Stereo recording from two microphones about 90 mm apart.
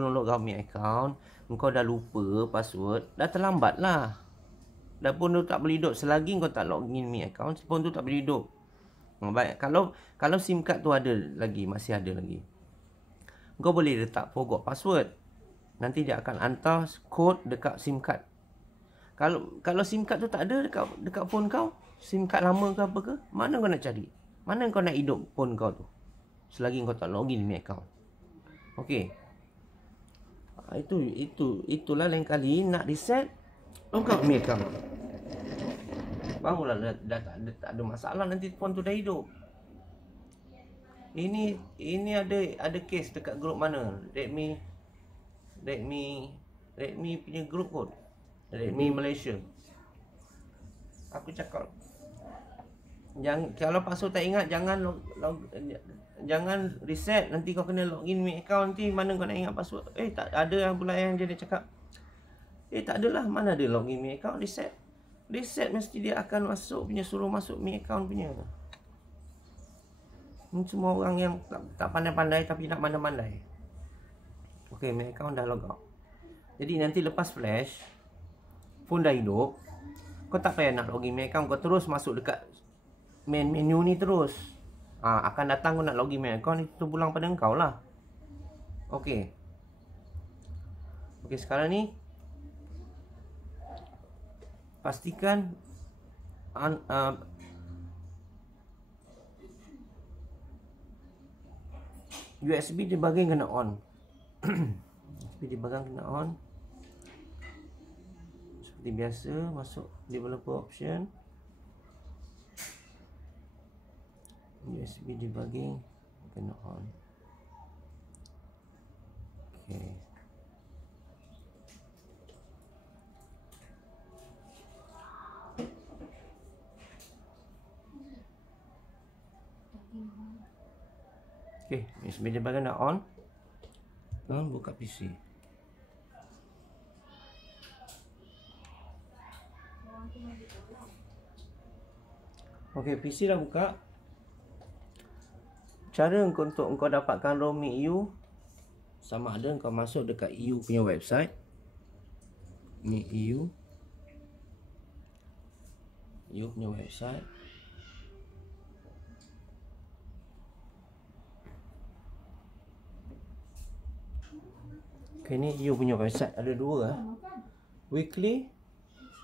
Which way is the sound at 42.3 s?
5° right (ahead or behind).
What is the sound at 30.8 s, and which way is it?
Speech, 45° left (ahead or behind).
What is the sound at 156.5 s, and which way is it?
Speech, 90° left.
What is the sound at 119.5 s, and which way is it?
Dog, 40° right (ahead or behind).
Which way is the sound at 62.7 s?
30° left (ahead or behind).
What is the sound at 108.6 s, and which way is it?
Speech, 35° right (ahead or behind).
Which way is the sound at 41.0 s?
Centre (ahead or behind).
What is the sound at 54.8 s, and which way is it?
Speech, 40° right (ahead or behind).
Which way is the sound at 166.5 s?
45° right (ahead or behind).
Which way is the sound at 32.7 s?
30° left (ahead or behind).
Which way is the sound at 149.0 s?
90° left.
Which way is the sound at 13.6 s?
5° right (ahead or behind).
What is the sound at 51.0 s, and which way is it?
Speech, 10° right (ahead or behind).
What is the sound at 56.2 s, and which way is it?
Speech, 10° right (ahead or behind).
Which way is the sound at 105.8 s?
40° right (ahead or behind).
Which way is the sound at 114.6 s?
40° right (ahead or behind).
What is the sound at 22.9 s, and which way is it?
Speech, 20° right (ahead or behind).